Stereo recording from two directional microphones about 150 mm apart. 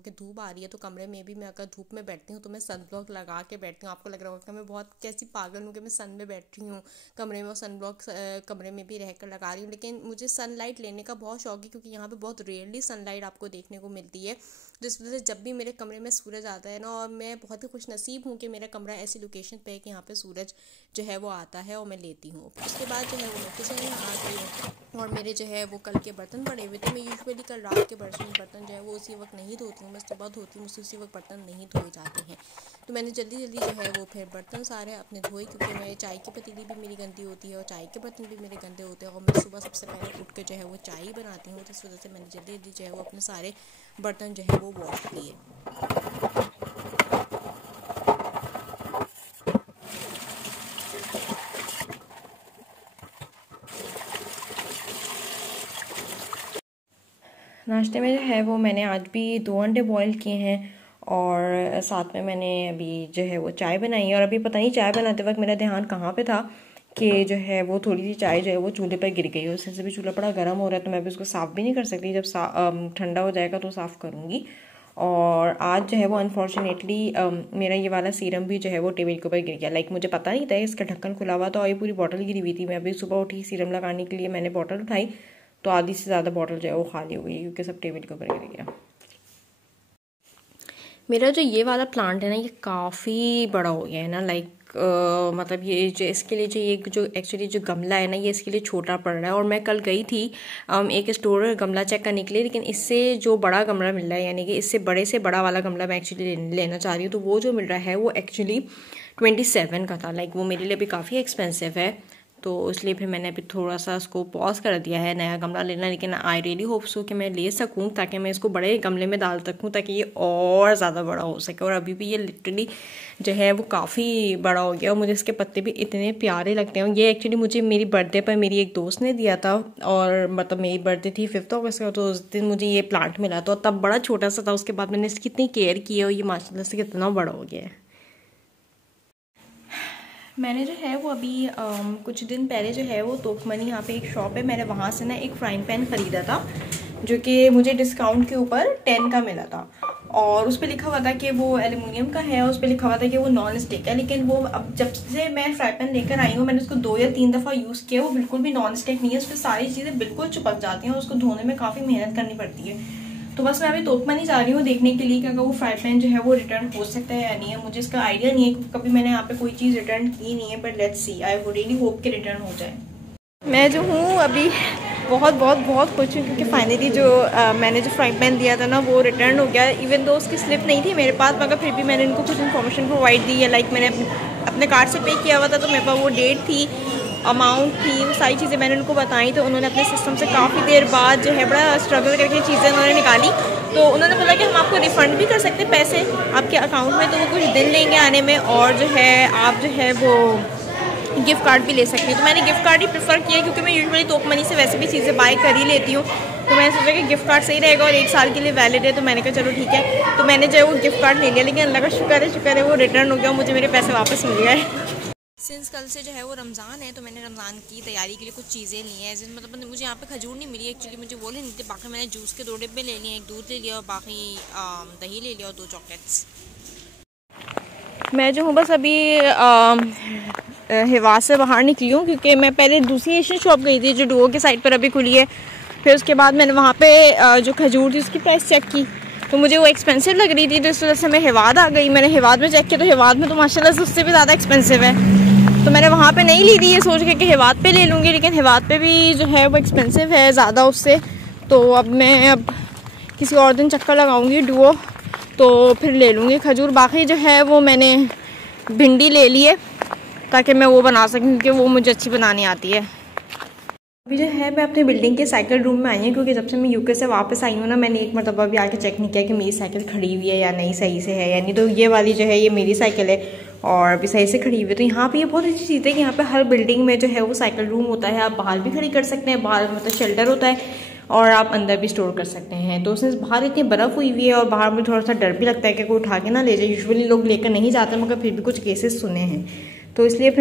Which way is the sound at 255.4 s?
40° left (ahead or behind).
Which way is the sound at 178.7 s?
5° left (ahead or behind).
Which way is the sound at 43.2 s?
45° right (ahead or behind).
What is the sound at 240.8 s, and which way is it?
Speech, 25° left (ahead or behind).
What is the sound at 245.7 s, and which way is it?
Speech, 15° left (ahead or behind).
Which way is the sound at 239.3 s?
10° left (ahead or behind).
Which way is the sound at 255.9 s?
30° left (ahead or behind).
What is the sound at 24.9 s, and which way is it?
A woman's voice, 35° right (ahead or behind).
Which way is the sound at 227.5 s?
5° left (ahead or behind).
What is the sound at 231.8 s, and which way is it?
Speech, 35° left (ahead or behind).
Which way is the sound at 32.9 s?
35° right (ahead or behind).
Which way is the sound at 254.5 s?
15° left (ahead or behind).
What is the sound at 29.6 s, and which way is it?
Speech, 25° right (ahead or behind).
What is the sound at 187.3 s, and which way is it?
A woman's voice, 5° left (ahead or behind).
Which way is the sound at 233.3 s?
30° left (ahead or behind).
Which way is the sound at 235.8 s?
25° left (ahead or behind).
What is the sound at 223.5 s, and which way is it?
Speech, 15° left (ahead or behind).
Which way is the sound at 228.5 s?
5° left (ahead or behind).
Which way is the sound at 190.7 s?
5° right (ahead or behind).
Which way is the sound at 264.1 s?
20° left (ahead or behind).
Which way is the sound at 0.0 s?
35° right (ahead or behind).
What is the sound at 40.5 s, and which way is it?
Speech, 45° right (ahead or behind).